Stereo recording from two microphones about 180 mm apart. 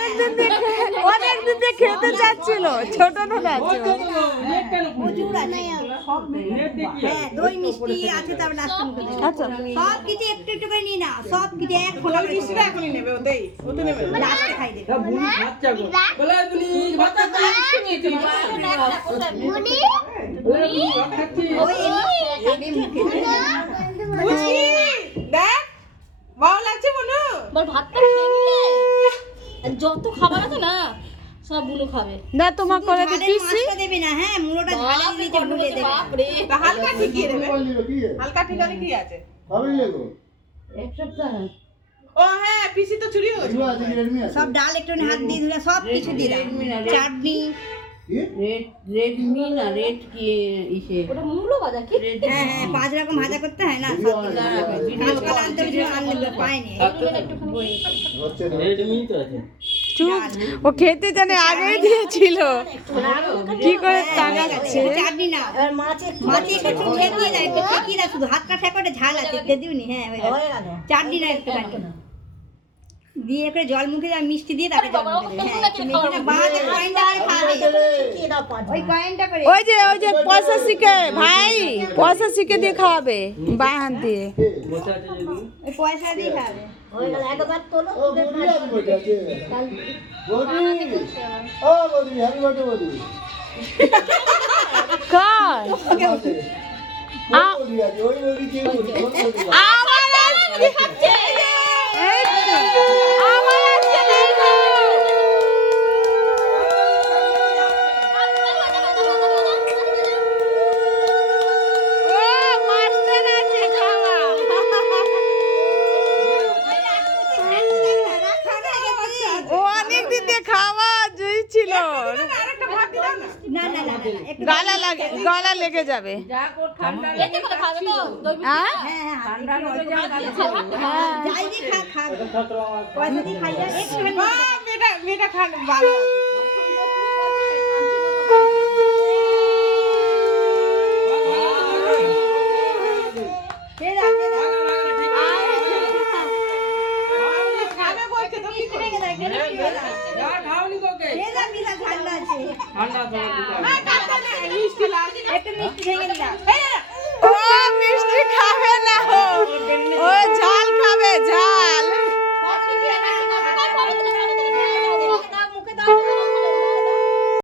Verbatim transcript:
অনেকদিন থেকে খেতে চাচ্ছিল ছোট নোনা দই মিষ্টি আছে তারপর লাস্টে মুখে দেব আচ্ছা সব কিছু একটু একটু করে নিয়ে না সব কিছু এক ফোঁটা মিষ্টি এখনি নেবে ওতেই ওতে নেবে লাস্টে খাই দেবে বুনি বাচ্চা গো বলে বুনি বাচ্চা খাচ্ছি বুনি বুনি খাচ্ছি ওই আমি মুখে বুঝি দেখ ভালো লাগছে মনু বল ভাতটা খেয়ে নিলে যত খাবার আছে না সব বুলু খাবে না তোমার করে দিচ্ছি মাছটা দেবে না হ্যাঁ মুলোটা ঝালে দিতে ভুলে দেবে বাপ রে হালকা ঠিকই দেবে হালকা ঠিকালে কি আছে খাবে লাগো এক সপ্তাহ ও হ্যাঁ পিসি তো চুরি হয়ে গেছে সব ডাল একটু হাত দিয়ে ধরে সব কিছু দিলাম চাটনি রেড রেডমি না রেড কি ইসে ওটা মুলো ভাজা কি হ্যাঁ হ্যাঁ পাঁচ রকম ভাজা করতে হয় না সব আজকাল আনতে যে আনলে পায়নি একটু বই রেডমি তো আছে চুপ ও খেতে জানে আগেই দিয়েছিল কি করে টাকা যাচ্ছে চাটনি না আর মাছে মাছে একটু ঠেক দিয়ে যায় একটু ঠেকি না শুধু হাতটা ঠেকোটা ঝাল আছে দিয়ে দিওনি হ্যাঁ হয়ে গেল চাটনি না একটু কাটো দিয়ে করে জল মুখে আর মিষ্টি দিয়ে তাকে জল মুখে দেবে হ্যাঁ তুমি না বাদ কয়েনটা আর খাবে কি দাও পাঁচ ওই কয়েনটা করে ওই যে ওই যে পয়সা শিখে ভাই পয়সা শিখে দিয়ে খাওয়াবে বাহান দিয়ে ওই পয়সা দিয়ে খাবে ওই গেল একবার তোলো ওদের বডি আছে বডি ও বডি হ্যাপি বার্থডে বডি কার আ বডি আছে ওই বডি কে বডি আমার আজকে খাচ্ছে আমার আজকে নেই ও মাস্টার আছে খাওয়া ও অনেক দিন দিয়ে খাওয়া জুইছিল না না না গালা লাগে গলা লেগে যাবে যা কো ঠান্ডা এতে করে খাবে তো হ্যাঁ হ্যাঁ ঠান্ডা লেগে যাবে হ্যাঁ যাই দি খা খা পয়সা দি খাই যা এক সেকেন্ড বেটা বেটা খা ভালো তেরা তেরা আরে খাবে বলছে তো কি করে গেল यार খাওনি কোকে তেরা মিলা ঠান্ডা আছে ঠান্ডা করে দিতে না কাটা না মিষ্টি লাগে একটু মিষ্টি খেয়ে নিলা ও মিষ্টি খাবে না ও ঝাল খাবে ঝাল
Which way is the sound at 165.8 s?
30° right (ahead or behind).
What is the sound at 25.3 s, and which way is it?
Baby laughter, 35° right (ahead or behind).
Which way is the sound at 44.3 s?
85° right.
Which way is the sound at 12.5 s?
40° right (ahead or behind).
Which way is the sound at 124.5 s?
Centre (ahead or behind).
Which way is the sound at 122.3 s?
35° right (ahead or behind).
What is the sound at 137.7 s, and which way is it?
Shofar, 40° right (ahead or behind).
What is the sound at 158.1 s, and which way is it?
Music, centre (ahead or behind).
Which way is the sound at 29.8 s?
35° right (ahead or behind).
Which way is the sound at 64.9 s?
50° right (ahead or behind).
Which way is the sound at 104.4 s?
35° right (ahead or behind).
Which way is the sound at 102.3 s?
35° right (ahead or behind).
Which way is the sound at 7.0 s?
30° right (ahead or behind).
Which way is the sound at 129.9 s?
35° right (ahead or behind).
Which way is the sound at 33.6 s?
45° right (ahead or behind).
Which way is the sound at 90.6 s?
30° right (ahead or behind).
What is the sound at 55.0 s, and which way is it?
A woman's voice, 55° right (ahead or behind).